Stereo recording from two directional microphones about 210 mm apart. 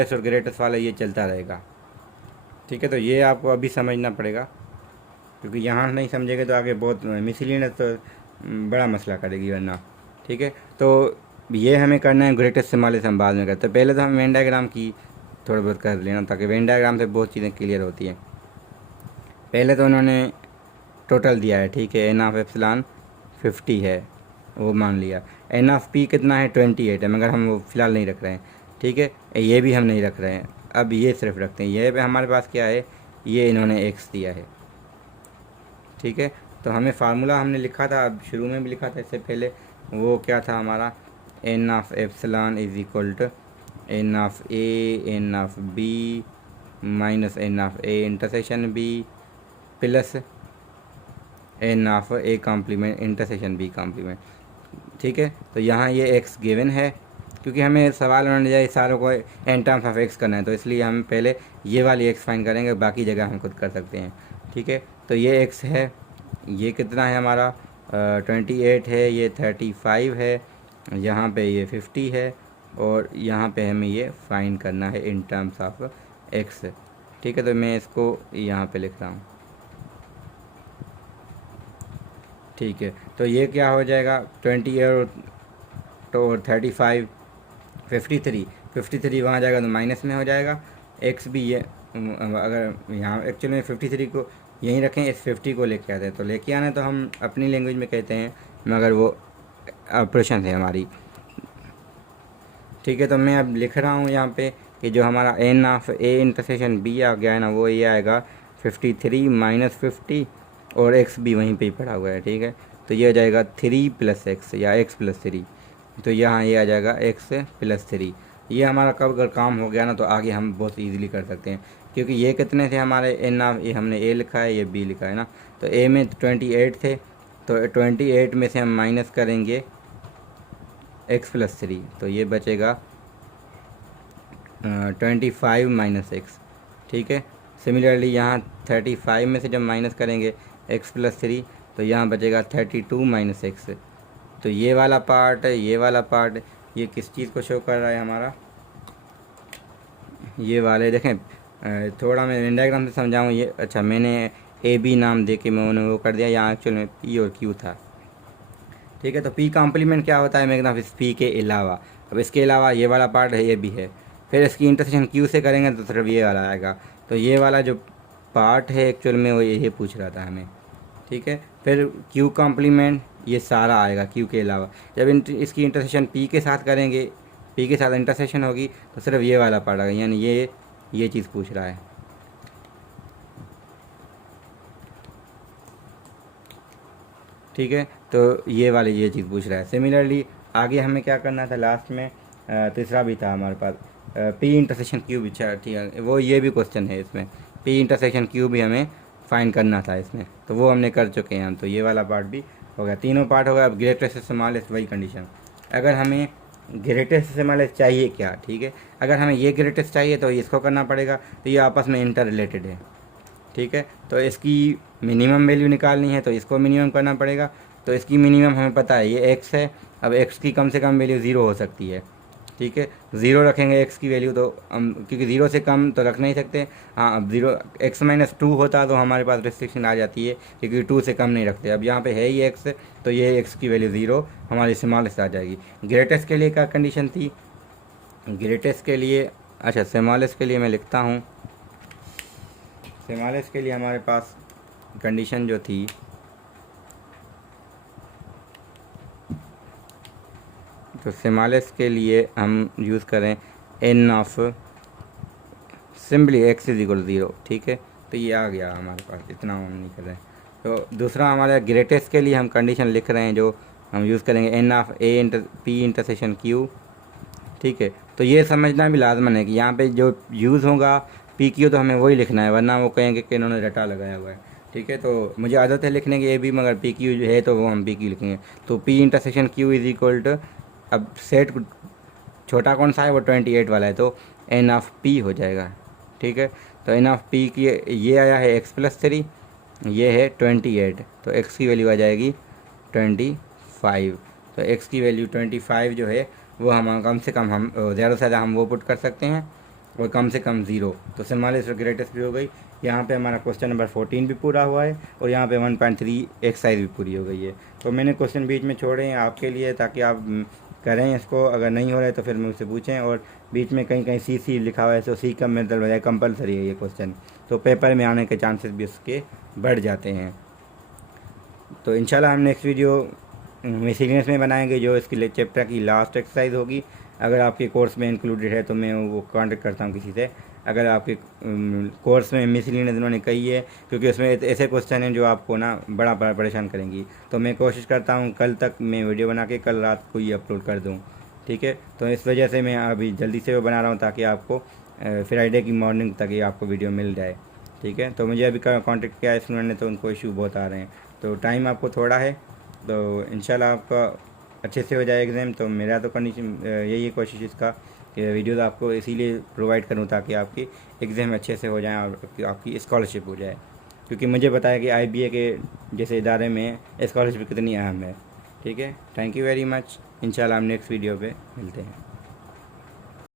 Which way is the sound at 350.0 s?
45° right (ahead or behind).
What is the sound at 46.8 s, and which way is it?
Speech, 50° right (ahead or behind).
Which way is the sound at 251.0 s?
55° right (ahead or behind).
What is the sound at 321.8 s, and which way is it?
Speech, 50° right (ahead or behind).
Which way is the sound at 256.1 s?
55° right (ahead or behind).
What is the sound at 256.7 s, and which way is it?
A man's voice, 55° right (ahead or behind).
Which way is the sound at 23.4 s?
55° right (ahead or behind).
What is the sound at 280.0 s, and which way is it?
Speech, 50° right (ahead or behind).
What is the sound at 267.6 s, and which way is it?
A man's voice, 55° right (ahead or behind).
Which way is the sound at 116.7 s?
55° right (ahead or behind).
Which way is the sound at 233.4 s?
50° right (ahead or behind).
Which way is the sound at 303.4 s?
45° right (ahead or behind).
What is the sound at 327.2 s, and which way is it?
Speech, 45° right (ahead or behind).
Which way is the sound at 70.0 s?
55° right (ahead or behind).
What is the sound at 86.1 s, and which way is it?
Speech, 55° right (ahead or behind).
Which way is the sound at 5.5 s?
50° right (ahead or behind).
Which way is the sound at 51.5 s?
55° right (ahead or behind).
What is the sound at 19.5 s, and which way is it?
Speech, 55° right (ahead or behind).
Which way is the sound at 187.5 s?
50° right (ahead or behind).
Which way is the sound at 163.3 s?
50° right (ahead or behind).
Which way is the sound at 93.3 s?
55° right (ahead or behind).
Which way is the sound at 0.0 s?
45° right (ahead or behind).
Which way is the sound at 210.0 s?
50° right (ahead or behind).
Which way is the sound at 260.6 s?
50° right (ahead or behind).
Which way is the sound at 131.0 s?
55° right (ahead or behind).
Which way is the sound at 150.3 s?
55° right (ahead or behind).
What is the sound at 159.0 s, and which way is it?
Speech, 50° right (ahead or behind).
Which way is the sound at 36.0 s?
55° right (ahead or behind).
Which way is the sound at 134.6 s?
55° right (ahead or behind).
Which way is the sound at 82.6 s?
50° right (ahead or behind).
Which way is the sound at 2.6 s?
45° right (ahead or behind).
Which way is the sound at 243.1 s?
45° right (ahead or behind).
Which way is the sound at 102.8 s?
50° right (ahead or behind).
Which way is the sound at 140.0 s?
50° right (ahead or behind).